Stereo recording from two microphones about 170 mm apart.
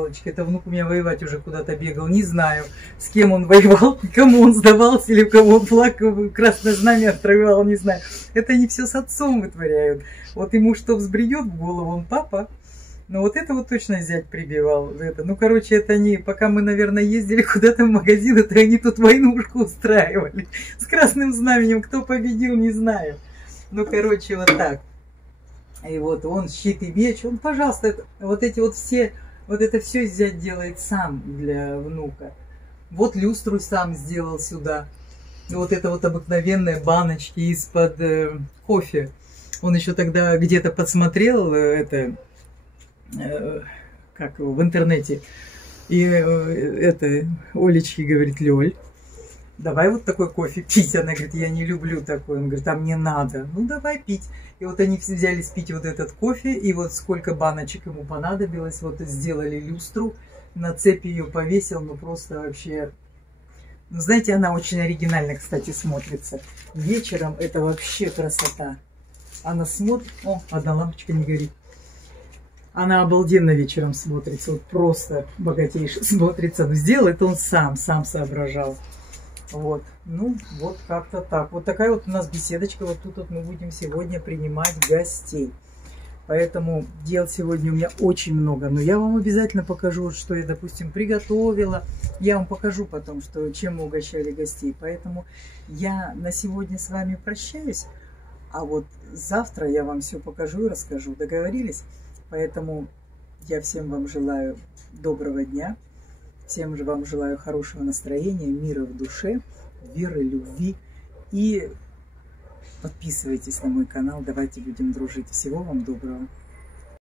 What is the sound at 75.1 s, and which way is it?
Speech, 50° right (ahead or behind).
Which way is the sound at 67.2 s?
25° right (ahead or behind).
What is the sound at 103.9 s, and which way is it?
Speech, 10° right (ahead or behind).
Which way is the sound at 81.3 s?
15° right (ahead or behind).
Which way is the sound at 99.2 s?
25° right (ahead or behind).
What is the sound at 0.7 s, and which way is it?
Speech, 15° left (ahead or behind).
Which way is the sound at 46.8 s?
70° left (ahead or behind).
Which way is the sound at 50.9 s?
25° left (ahead or behind).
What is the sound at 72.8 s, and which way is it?
Speech, 60° right (ahead or behind).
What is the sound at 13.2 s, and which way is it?
Speech, 10° left (ahead or behind).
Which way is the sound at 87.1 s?
15° right (ahead or behind).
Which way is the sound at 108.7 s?
25° right (ahead or behind).